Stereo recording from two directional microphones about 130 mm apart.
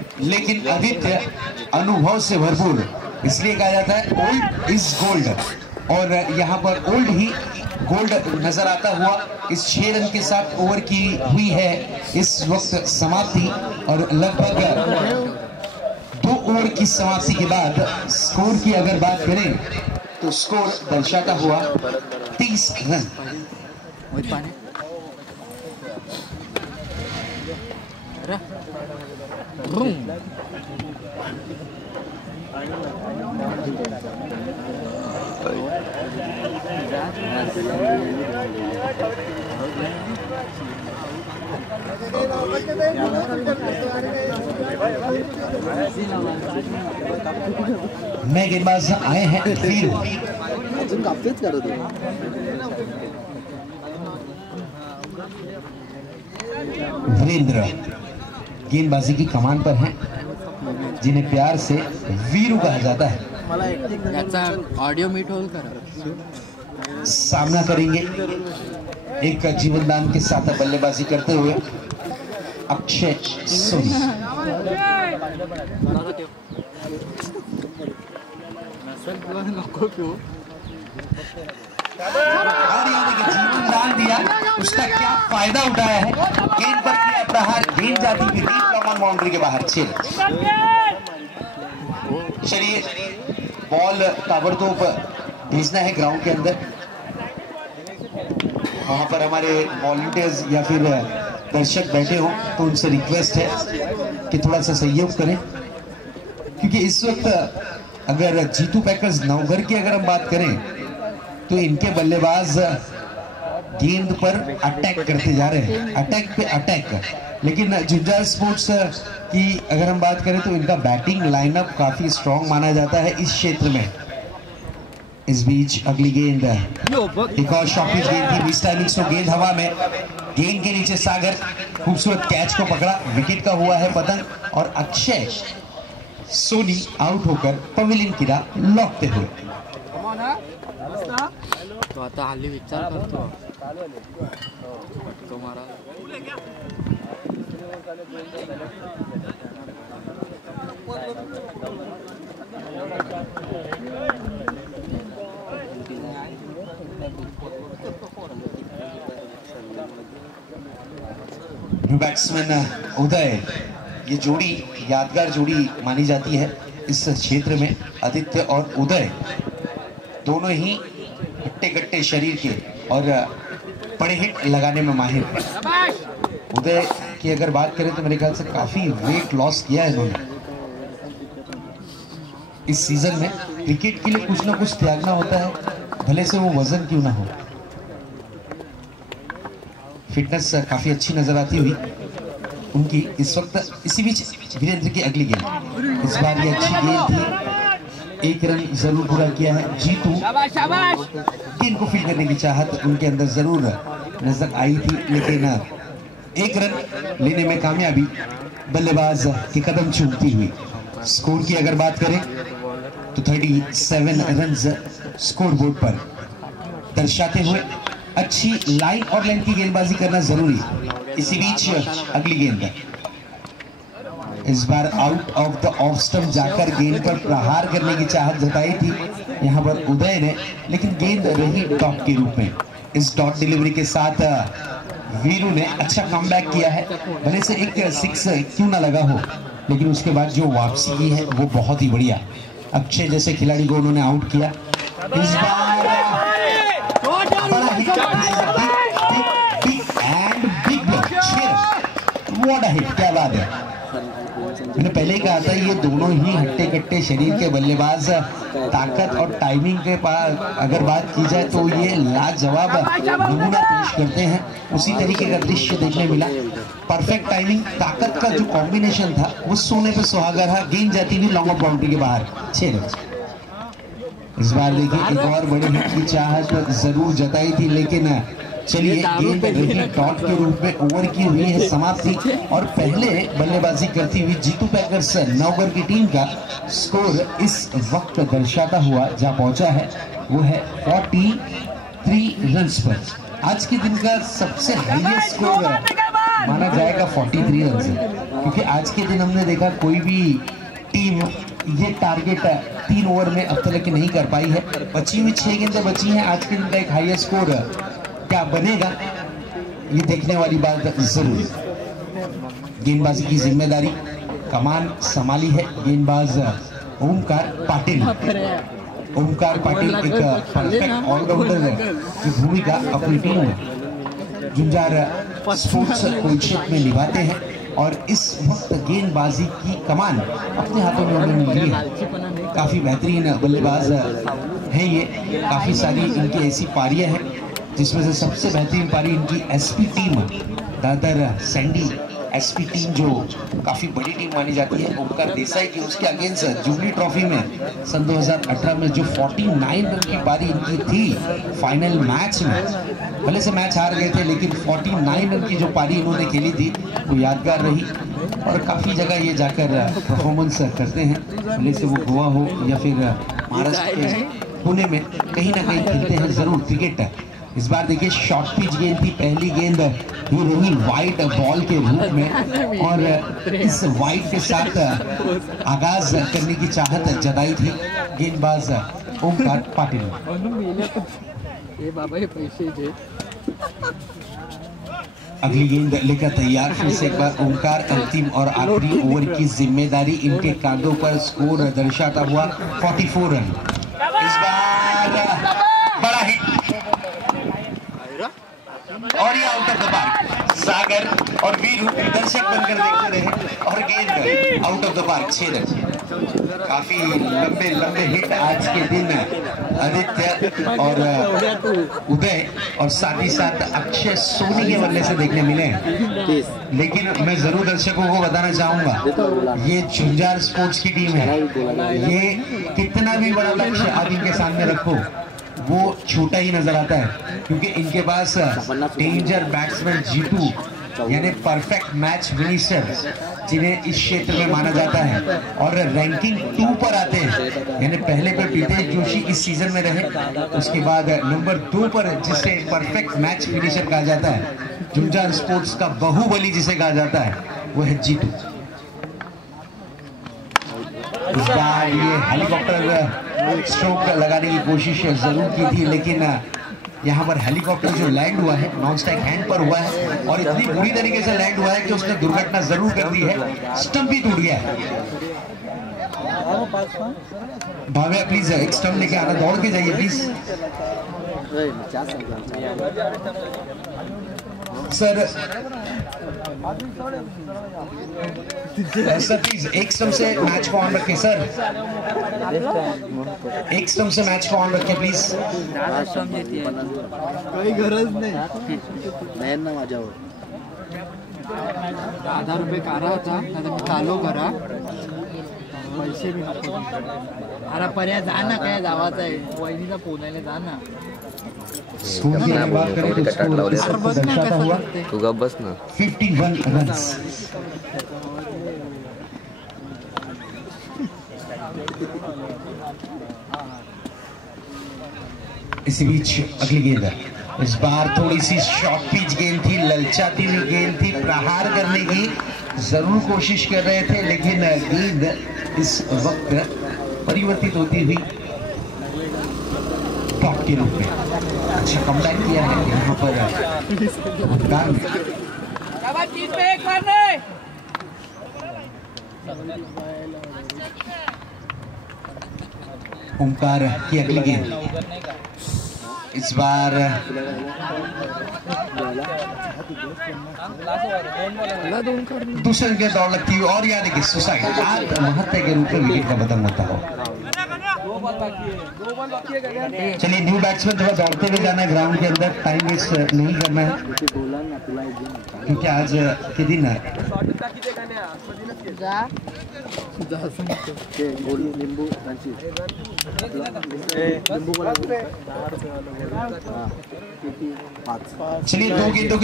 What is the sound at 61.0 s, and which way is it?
A man's voice, 25° right (ahead or behind).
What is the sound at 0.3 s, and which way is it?
A man's voice, 25° right (ahead or behind).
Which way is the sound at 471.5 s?
30° left (ahead or behind).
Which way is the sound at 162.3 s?
30° right (ahead or behind).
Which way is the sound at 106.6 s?
25° right (ahead or behind).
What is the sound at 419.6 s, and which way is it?
A man's voice, 25° right (ahead or behind).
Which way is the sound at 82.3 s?
30° right (ahead or behind).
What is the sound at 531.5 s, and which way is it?
Speech, 30° right (ahead or behind).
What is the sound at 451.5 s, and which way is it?
Speech, 30° right (ahead or behind).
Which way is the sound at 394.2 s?
25° right (ahead or behind).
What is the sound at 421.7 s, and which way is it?
Speech, 35° left (ahead or behind).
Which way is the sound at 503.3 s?
Centre (ahead or behind).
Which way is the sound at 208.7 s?
30° right (ahead or behind).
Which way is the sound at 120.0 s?
30° right (ahead or behind).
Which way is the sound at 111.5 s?
25° right (ahead or behind).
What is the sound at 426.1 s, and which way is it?
A man's voice, 25° right (ahead or behind).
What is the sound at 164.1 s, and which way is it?
A man's voice, 25° right (ahead or behind).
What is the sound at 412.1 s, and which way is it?
A man's voice, 30° right (ahead or behind).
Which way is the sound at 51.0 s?
35° left (ahead or behind).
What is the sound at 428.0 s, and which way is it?
A man's voice, 25° right (ahead or behind).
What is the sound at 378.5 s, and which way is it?
A man's voice, 30° right (ahead or behind).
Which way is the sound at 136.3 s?
30° right (ahead or behind).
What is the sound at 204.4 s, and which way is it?
Speech, 30° right (ahead or behind).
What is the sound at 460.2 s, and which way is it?
Speech, 30° right (ahead or behind).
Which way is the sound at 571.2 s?
40° left (ahead or behind).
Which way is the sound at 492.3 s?
40° left (ahead or behind).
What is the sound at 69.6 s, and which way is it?
Speech, 25° right (ahead or behind).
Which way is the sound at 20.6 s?
30° right (ahead or behind).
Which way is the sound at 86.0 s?
35° right (ahead or behind).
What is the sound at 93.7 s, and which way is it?
A man's voice, 30° right (ahead or behind).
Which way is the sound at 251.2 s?
30° right (ahead or behind).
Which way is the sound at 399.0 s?
30° right (ahead or behind).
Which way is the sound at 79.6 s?
35° left (ahead or behind).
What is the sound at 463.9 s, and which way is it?
Speech, 25° right (ahead or behind).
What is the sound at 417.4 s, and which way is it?
A man's voice, 25° right (ahead or behind).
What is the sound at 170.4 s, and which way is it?
A man's voice, 25° right (ahead or behind).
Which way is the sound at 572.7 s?
40° left (ahead or behind).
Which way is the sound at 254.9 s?
30° right (ahead or behind).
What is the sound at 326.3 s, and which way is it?
A man's voice, 25° right (ahead or behind).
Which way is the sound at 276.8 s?
25° right (ahead or behind).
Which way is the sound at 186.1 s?
30° right (ahead or behind).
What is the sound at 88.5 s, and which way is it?
Speech, 25° right (ahead or behind).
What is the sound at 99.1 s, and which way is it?
A man's voice, 30° right (ahead or behind).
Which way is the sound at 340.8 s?
25° right (ahead or behind).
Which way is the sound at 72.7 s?
30° right (ahead or behind).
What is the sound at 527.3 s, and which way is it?
Speech, 35° right (ahead or behind).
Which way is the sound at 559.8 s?
25° right (ahead or behind).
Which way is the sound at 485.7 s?
15° left (ahead or behind).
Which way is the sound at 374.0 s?
25° right (ahead or behind).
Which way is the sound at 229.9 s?
25° right (ahead or behind).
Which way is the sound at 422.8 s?
25° right (ahead or behind).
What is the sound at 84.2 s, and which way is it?
Speech, 30° right (ahead or behind).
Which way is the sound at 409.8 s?
25° right (ahead or behind).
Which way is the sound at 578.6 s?
30° right (ahead or behind).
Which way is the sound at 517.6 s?
25° right (ahead or behind).